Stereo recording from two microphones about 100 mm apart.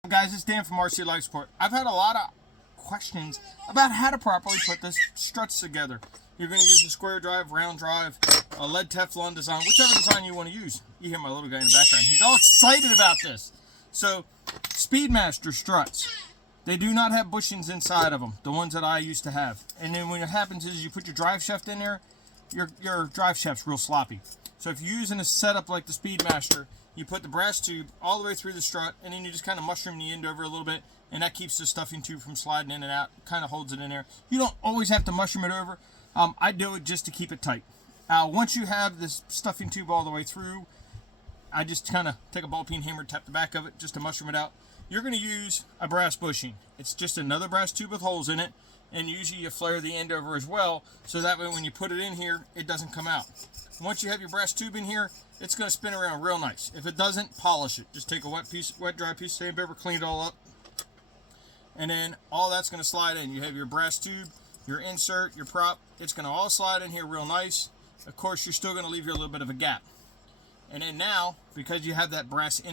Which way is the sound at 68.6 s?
60° left (ahead or behind).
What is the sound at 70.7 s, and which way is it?
Speech, 60° left (ahead or behind).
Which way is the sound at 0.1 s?
50° left (ahead or behind).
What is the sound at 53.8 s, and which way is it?
Speech, 60° left (ahead or behind).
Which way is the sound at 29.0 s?
55° left (ahead or behind).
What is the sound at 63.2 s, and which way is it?
Speech, 55° left (ahead or behind).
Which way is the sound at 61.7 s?
50° left (ahead or behind).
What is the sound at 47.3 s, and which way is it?
Speech, 55° left (ahead or behind).